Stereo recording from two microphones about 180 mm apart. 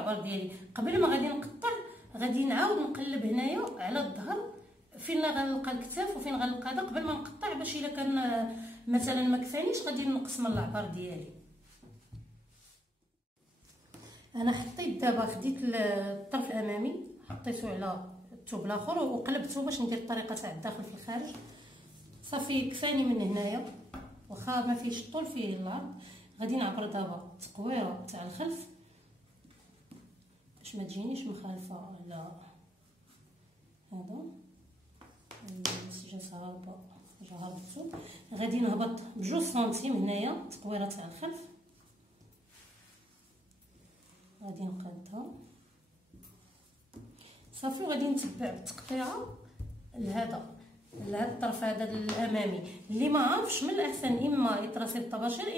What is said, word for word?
الابر ديالي. قبل ما غادي نقطر غادي نعاود نقلب هنايا على الظهر فين غنلقى الكتاف وفين غنلقى هذا قبل ما نقطع، باش الا كان مثلا ما كفانيش غادي نقص من العبار ديالي. انا حطيت دابا خديت الطرف الامامي حطيته على الثوب الاخر وقلبته باش ندير الطريقه تاع الداخل في الخارج. صافي كفاني من هنايا واخا ما فيهش الطول فيه العرض. غادي نعبر دابا التقويره تاع الخلف باش ما تجينيش مخالفه على هذا السجاس هاربه جا هربتو. غادي نهبط بجوج سنتيم هنايا التقويره تاع الخلف، غادي نقادها صافي. وغادي نتبع بالتقطيعه لهذا لهذا الطرف هذا الامامي. اللي ما عارفش من الاحسن اما يطراسي بالطباشير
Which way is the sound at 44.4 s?
35° right (ahead or behind).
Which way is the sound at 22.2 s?
30° right (ahead or behind).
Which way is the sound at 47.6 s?
25° right (ahead or behind).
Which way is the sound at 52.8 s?
10° right (ahead or behind).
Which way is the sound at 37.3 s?
30° right (ahead or behind).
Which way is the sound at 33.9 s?
35° right (ahead or behind).